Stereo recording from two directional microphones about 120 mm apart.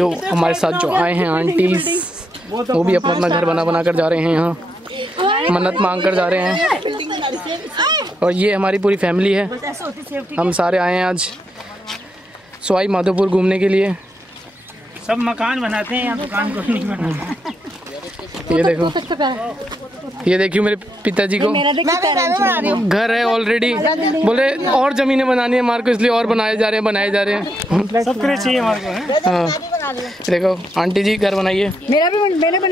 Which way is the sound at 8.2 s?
10° right (ahead or behind).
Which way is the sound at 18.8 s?
40° right (ahead or behind).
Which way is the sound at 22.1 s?
25° right (ahead or behind).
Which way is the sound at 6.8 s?
40° right (ahead or behind).